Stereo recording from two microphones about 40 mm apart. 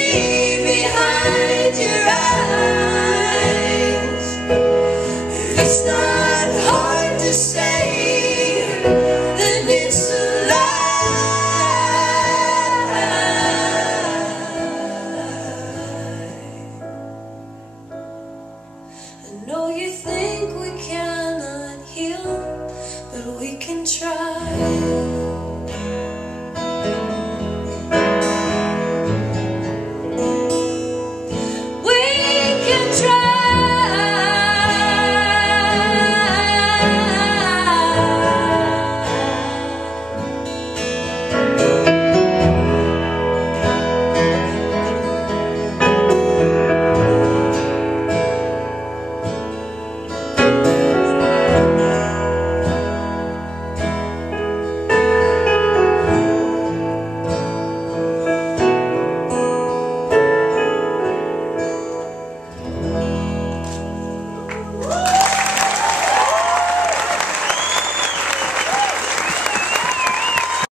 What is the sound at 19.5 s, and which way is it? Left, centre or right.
Music, centre.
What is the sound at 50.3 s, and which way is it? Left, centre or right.
Music, centre.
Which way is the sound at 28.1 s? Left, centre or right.
Centre.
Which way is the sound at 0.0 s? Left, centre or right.
Centre.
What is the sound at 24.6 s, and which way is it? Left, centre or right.
Music, centre.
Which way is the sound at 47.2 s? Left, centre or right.
Centre.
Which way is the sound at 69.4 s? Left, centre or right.
Centre.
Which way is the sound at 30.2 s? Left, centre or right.
Centre.